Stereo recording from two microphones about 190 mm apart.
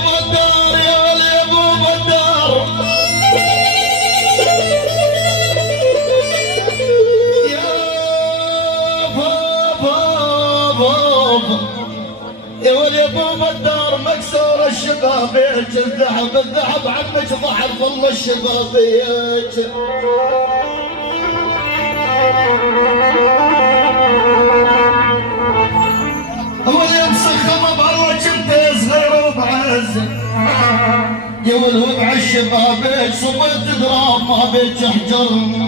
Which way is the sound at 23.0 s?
50° left (ahead or behind).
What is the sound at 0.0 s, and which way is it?
Music, 35° left (ahead or behind).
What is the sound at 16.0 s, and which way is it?
A man's voice, 35° left (ahead or behind).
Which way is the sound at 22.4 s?
25° left (ahead or behind).